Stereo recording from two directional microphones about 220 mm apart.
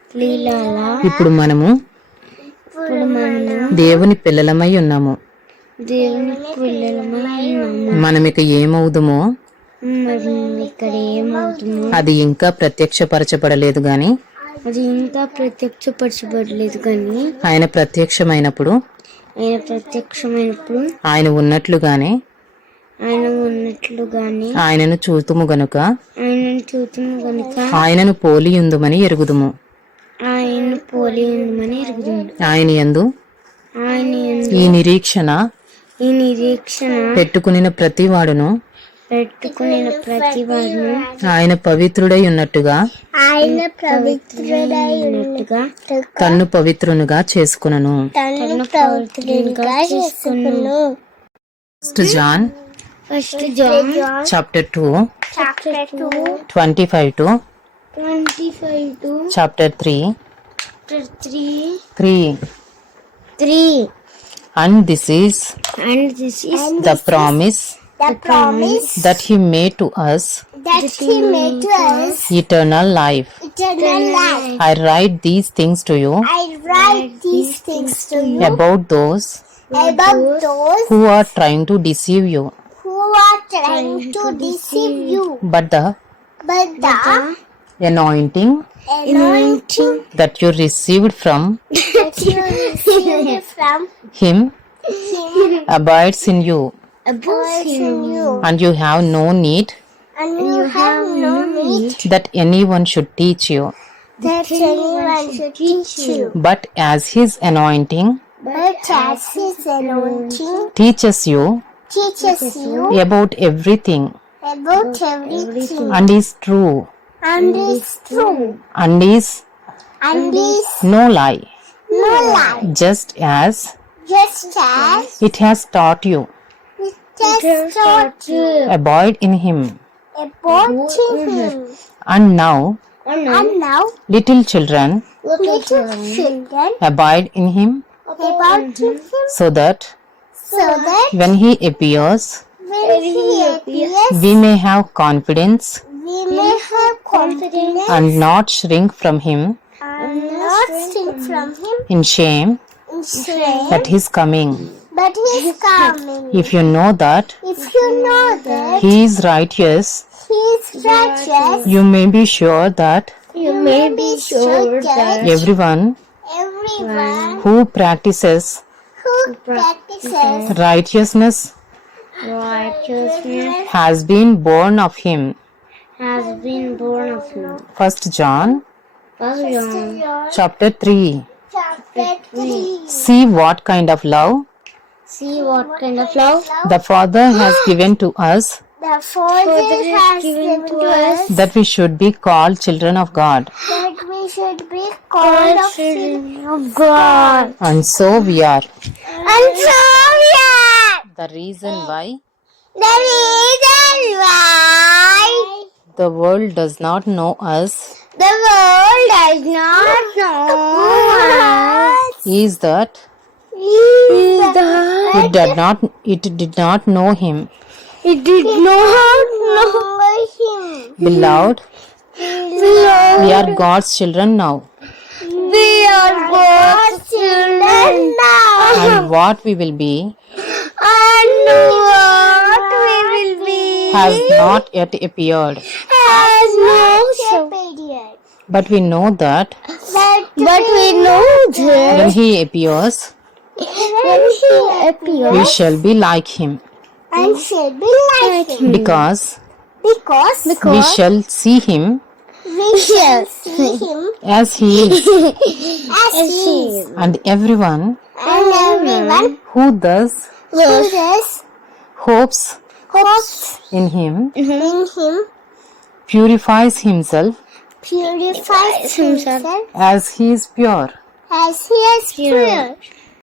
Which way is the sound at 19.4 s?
30° right (ahead or behind).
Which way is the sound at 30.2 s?
40° right (ahead or behind).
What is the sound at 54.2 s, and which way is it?
A woman's voice, 15° left (ahead or behind).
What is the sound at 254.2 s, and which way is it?
A woman's voice, centre (ahead or behind).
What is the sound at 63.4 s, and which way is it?
Speech, 40° right (ahead or behind).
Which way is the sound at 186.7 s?
Centre (ahead or behind).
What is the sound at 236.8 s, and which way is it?
A child's voice, 35° right (ahead or behind).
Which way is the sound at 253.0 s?
25° right (ahead or behind).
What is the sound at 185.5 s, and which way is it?
A child's voice, 25° right (ahead or behind).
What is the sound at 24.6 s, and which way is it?
A woman's voice, 10° left (ahead or behind).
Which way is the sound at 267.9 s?
15° left (ahead or behind).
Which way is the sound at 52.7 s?
35° right (ahead or behind).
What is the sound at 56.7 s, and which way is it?
A child's voice, centre (ahead or behind).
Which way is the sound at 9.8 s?
45° right (ahead or behind).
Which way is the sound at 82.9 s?
15° left (ahead or behind).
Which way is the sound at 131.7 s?
Centre (ahead or behind).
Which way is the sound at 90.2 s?
Centre (ahead or behind).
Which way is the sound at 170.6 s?
5° left (ahead or behind).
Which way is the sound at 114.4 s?
15° left (ahead or behind).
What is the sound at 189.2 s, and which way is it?
A child's voice, 25° left (ahead or behind).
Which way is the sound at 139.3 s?
Centre (ahead or behind).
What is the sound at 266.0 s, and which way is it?
A woman's voice, centre (ahead or behind).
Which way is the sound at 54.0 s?
Centre (ahead or behind).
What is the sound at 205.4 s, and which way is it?
Babbling, 20° left (ahead or behind).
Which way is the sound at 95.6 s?
Centre (ahead or behind).